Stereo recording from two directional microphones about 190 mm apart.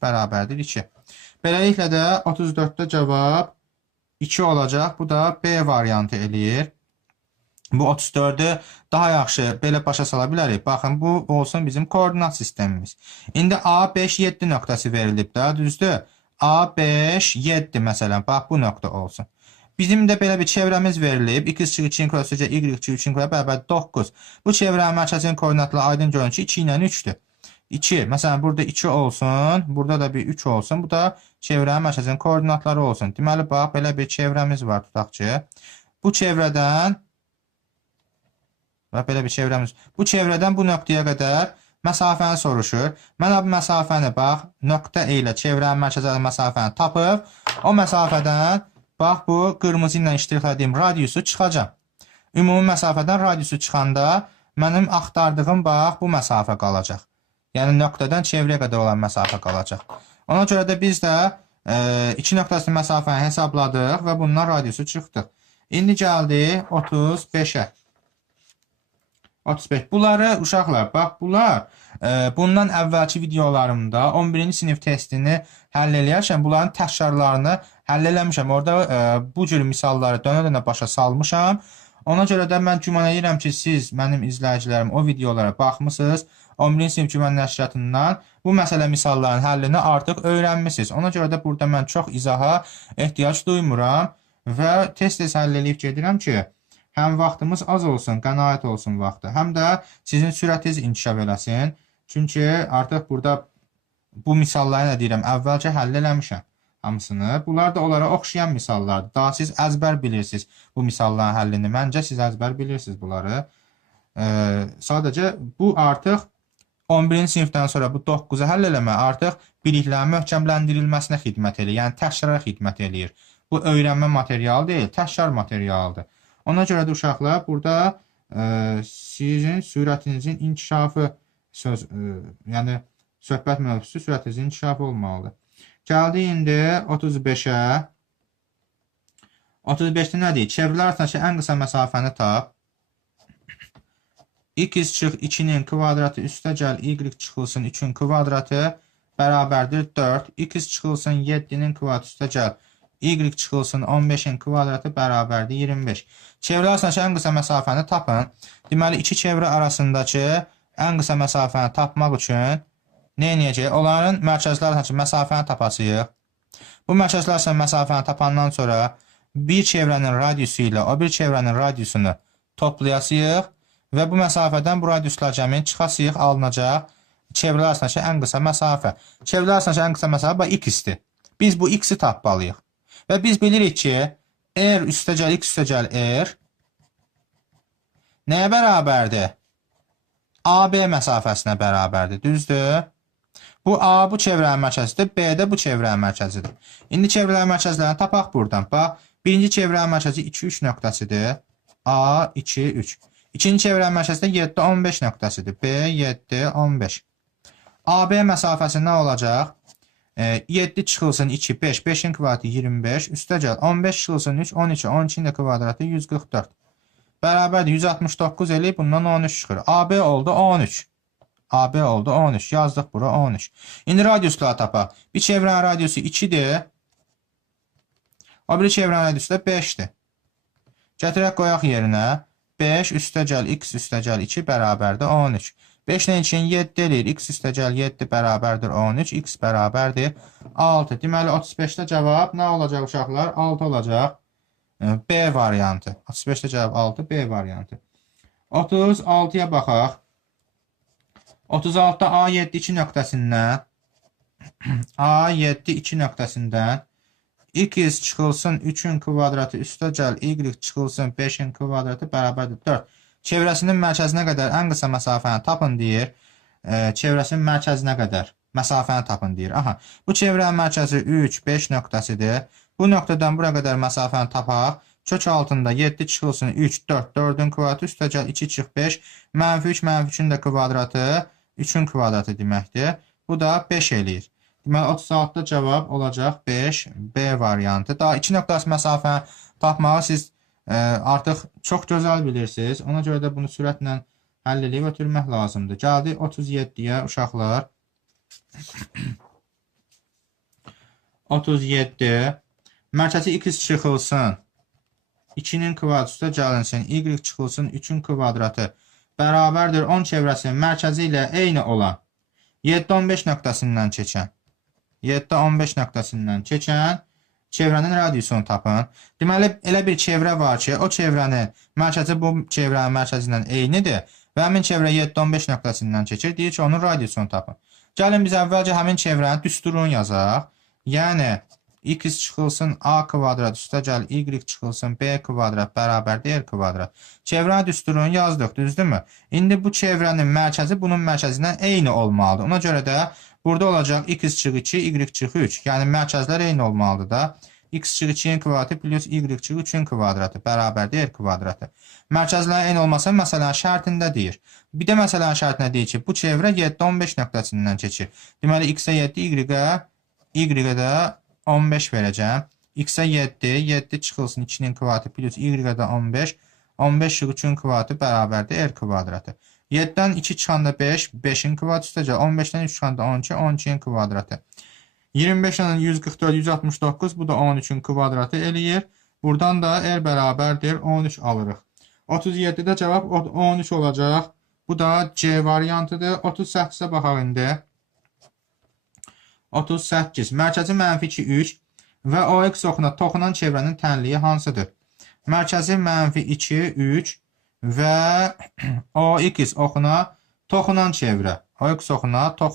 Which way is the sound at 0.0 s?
30° right (ahead or behind).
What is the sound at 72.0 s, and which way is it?
Speech, 35° right (ahead or behind).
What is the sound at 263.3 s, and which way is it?
Speech, 30° right (ahead or behind).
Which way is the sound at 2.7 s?
45° right (ahead or behind).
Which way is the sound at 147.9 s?
45° right (ahead or behind).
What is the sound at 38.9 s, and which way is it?
Speech, 30° right (ahead or behind).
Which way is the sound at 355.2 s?
35° right (ahead or behind).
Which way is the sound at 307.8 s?
45° right (ahead or behind).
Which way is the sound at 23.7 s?
30° right (ahead or behind).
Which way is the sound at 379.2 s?
35° right (ahead or behind).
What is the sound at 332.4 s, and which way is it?
Speech, 45° right (ahead or behind).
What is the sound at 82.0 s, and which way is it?
Speech, 45° right (ahead or behind).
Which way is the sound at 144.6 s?
45° right (ahead or behind).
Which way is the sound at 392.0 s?
45° right (ahead or behind).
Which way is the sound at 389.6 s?
45° right (ahead or behind).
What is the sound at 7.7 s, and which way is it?
Speech, 30° right (ahead or behind).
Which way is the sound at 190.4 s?
25° right (ahead or behind).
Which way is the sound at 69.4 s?
45° right (ahead or behind).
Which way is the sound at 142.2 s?
45° right (ahead or behind).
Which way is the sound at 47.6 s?
25° right (ahead or behind).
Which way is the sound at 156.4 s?
35° right (ahead or behind).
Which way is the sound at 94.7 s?
40° right (ahead or behind).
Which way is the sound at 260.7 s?
35° right (ahead or behind).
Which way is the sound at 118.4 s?
35° right (ahead or behind).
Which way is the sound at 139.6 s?
45° right (ahead or behind).